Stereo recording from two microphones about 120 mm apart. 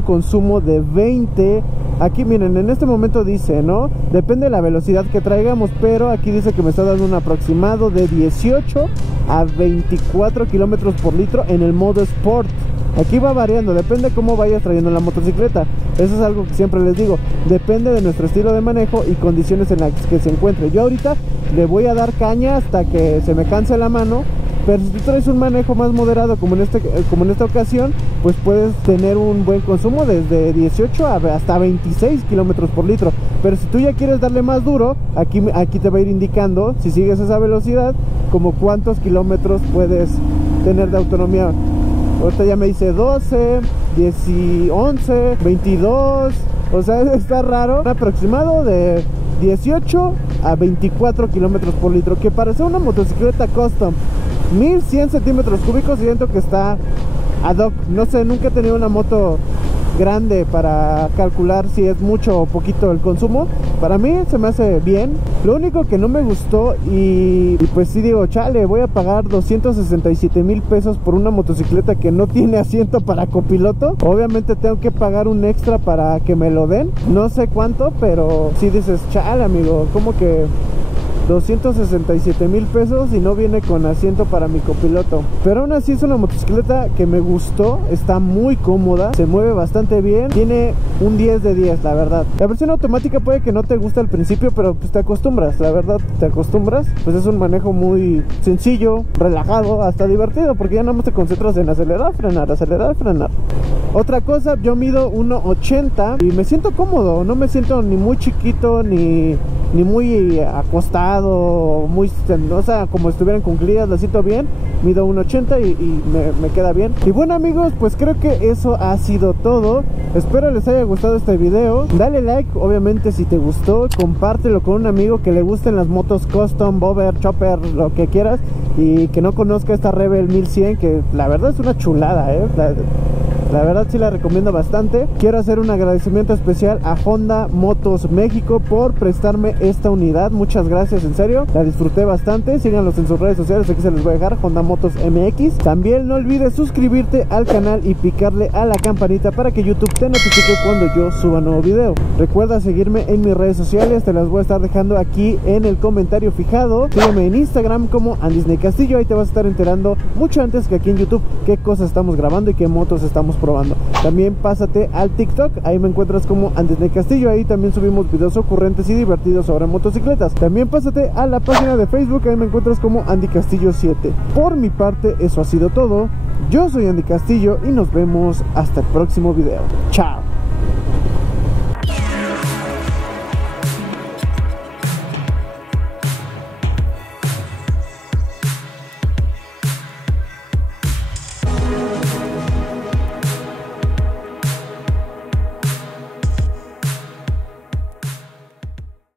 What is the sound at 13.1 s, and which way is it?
Speech, 30° left (ahead or behind).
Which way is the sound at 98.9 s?
20° left (ahead or behind).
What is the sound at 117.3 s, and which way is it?
Speech, 20° left (ahead or behind).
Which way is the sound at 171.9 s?
35° left (ahead or behind).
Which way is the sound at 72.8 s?
35° left (ahead or behind).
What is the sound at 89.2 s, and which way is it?
Speech, 30° left (ahead or behind).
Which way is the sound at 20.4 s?
35° left (ahead or behind).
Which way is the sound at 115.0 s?
30° left (ahead or behind).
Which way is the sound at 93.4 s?
35° left (ahead or behind).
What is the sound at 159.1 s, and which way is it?
Speech, 35° left (ahead or behind).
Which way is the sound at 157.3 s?
25° left (ahead or behind).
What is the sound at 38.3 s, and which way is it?
Speech, 20° left (ahead or behind).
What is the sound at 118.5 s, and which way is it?
Speech, 30° left (ahead or behind).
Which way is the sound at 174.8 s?
35° left (ahead or behind).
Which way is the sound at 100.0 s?
30° left (ahead or behind).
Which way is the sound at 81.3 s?
35° left (ahead or behind).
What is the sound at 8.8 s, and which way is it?
Speech, 25° left (ahead or behind).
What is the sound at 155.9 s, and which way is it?
Speech, 35° left (ahead or behind).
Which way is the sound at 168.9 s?
30° left (ahead or behind).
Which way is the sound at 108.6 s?
30° left (ahead or behind).